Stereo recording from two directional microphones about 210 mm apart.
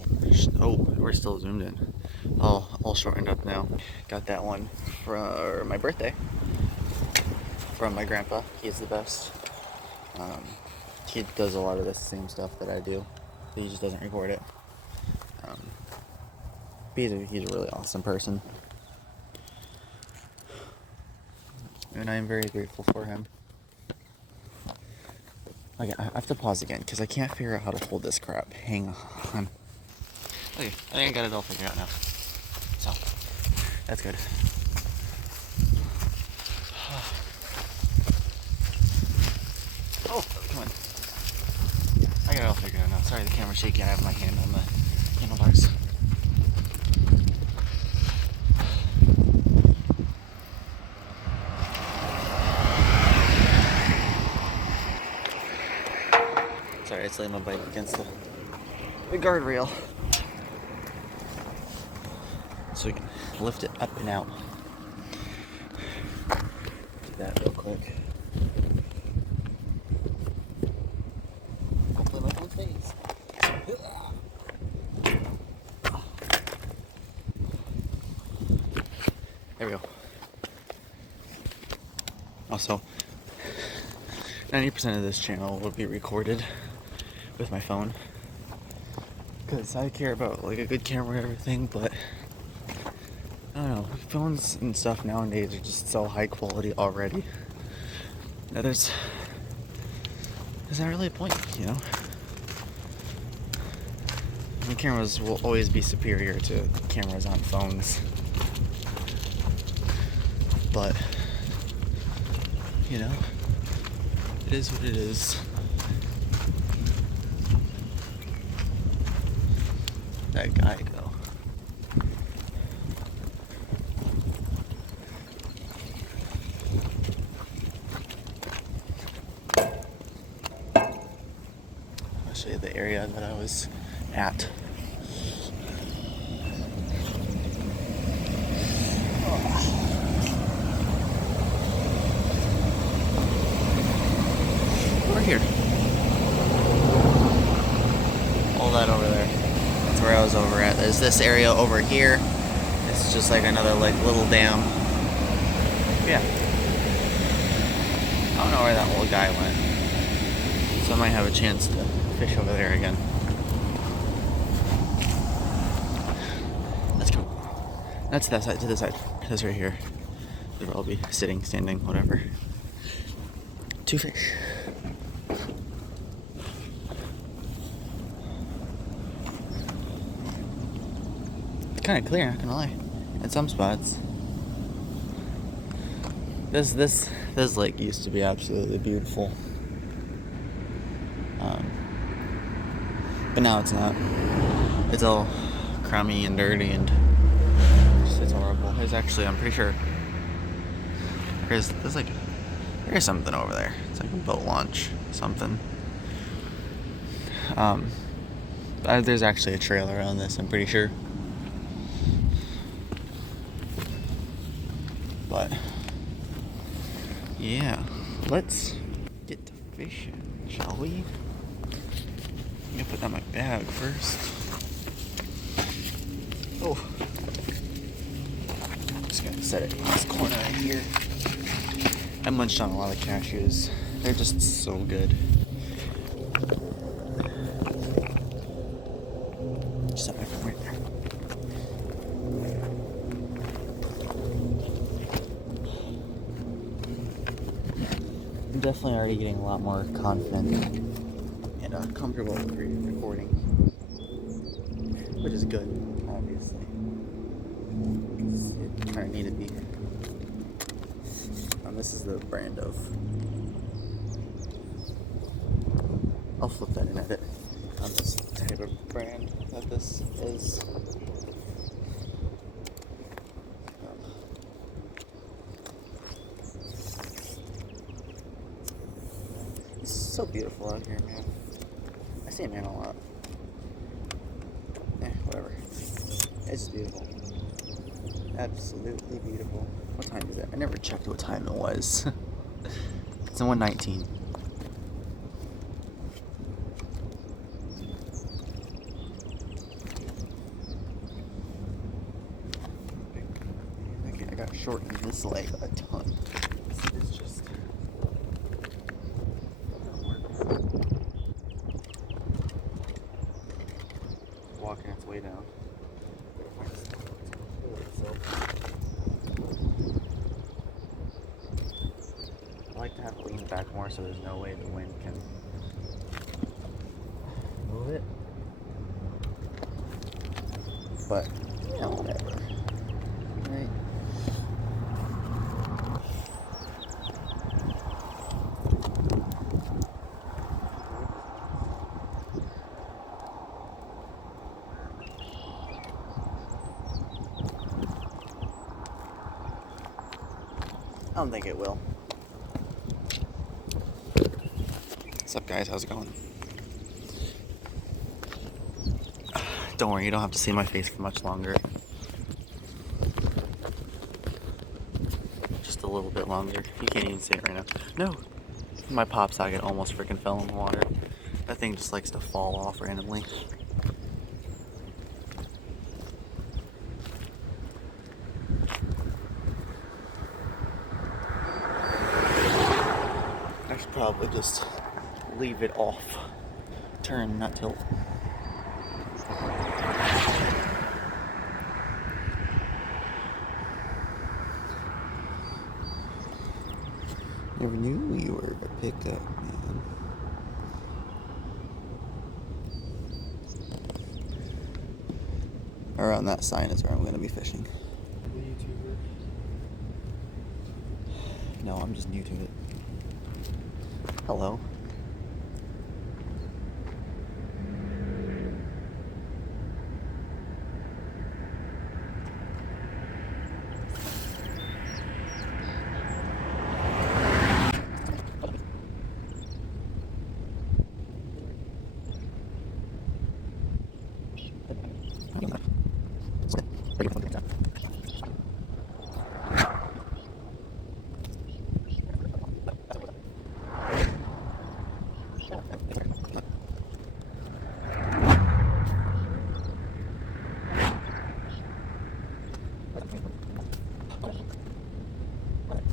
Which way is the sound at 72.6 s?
25° right (ahead or behind).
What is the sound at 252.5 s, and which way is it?
Vehicle, 5° right (ahead or behind).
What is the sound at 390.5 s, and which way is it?
Vehicle, 45° right (ahead or behind).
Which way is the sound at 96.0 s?
5° right (ahead or behind).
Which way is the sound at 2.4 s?
Centre (ahead or behind).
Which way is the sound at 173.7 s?
25° right (ahead or behind).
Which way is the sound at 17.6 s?
10° left (ahead or behind).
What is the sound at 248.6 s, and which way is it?
Speech, 30° left (ahead or behind).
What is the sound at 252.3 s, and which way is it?
Speech, 10° left (ahead or behind).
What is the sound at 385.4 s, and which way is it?
Speech, 5° left (ahead or behind).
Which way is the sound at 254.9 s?
5° right (ahead or behind).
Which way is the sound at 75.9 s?
10° right (ahead or behind).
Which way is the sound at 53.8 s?
35° right (ahead or behind).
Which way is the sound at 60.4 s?
45° right (ahead or behind).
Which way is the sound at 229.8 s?
30° right (ahead or behind).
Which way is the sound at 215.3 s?
20° right (ahead or behind).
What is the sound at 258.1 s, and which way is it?
Music, 10° right (ahead or behind).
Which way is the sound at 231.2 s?
50° right (ahead or behind).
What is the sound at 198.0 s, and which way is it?
Speech, 20° right (ahead or behind).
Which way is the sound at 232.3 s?
5° right (ahead or behind).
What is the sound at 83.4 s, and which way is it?
Sniff, centre (ahead or behind).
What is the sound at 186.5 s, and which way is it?
Speech, 5° right (ahead or behind).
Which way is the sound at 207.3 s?
15° right (ahead or behind).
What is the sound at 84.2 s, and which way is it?
Speech, 5° right (ahead or behind).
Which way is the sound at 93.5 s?
Centre (ahead or behind).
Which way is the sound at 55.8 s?
45° right (ahead or behind).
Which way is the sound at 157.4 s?
60° right (ahead or behind).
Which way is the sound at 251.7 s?
5° right (ahead or behind).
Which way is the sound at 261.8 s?
10° right (ahead or behind).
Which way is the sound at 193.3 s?
25° right (ahead or behind).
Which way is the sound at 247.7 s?
45° left (ahead or behind).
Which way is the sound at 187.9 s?
20° right (ahead or behind).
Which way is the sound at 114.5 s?
Centre (ahead or behind).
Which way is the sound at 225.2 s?
35° right (ahead or behind).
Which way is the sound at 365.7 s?
Centre (ahead or behind).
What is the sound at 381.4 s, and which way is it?
Vehicle, 55° right (ahead or behind).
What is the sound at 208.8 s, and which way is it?
Speech, 15° right (ahead or behind).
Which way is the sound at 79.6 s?
Centre (ahead or behind).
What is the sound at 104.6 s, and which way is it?
Speech, 5° right (ahead or behind).